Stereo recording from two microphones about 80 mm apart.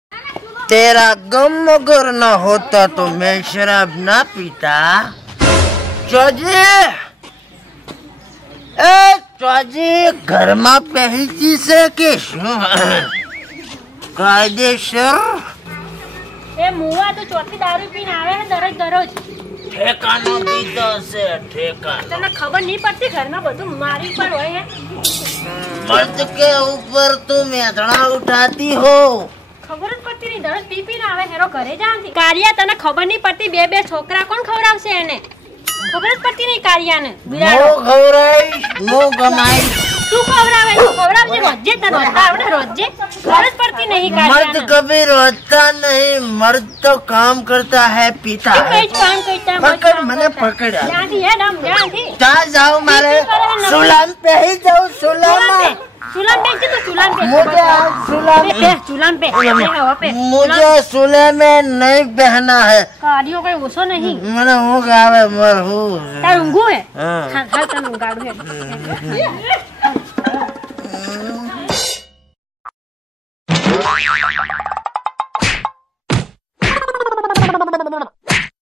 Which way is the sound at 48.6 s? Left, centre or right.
Centre.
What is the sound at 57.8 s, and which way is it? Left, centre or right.
A child's voice, centre.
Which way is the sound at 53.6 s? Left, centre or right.
Left.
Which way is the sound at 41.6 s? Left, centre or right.
Centre.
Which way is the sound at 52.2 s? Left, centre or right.
Centre.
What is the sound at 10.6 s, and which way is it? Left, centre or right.
A man's voice, centre.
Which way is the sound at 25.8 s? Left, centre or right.
Centre.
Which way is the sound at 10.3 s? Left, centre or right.
Centre.